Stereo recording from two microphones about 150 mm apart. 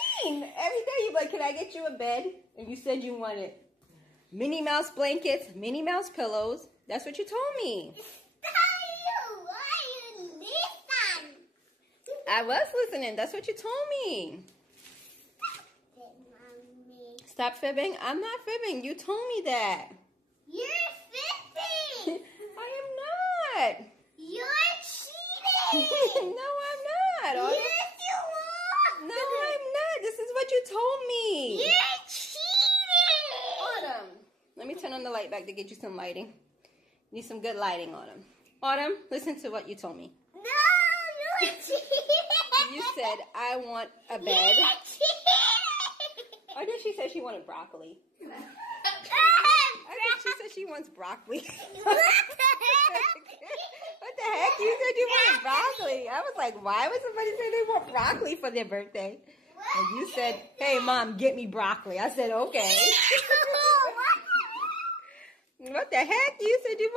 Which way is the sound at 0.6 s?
10° left (ahead or behind).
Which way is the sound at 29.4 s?
Centre (ahead or behind).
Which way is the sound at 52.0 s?
40° right (ahead or behind).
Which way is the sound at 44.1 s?
10° left (ahead or behind).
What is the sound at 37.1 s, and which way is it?
A woman's voice, centre (ahead or behind).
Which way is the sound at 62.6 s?
40° right (ahead or behind).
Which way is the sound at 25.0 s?
20° left (ahead or behind).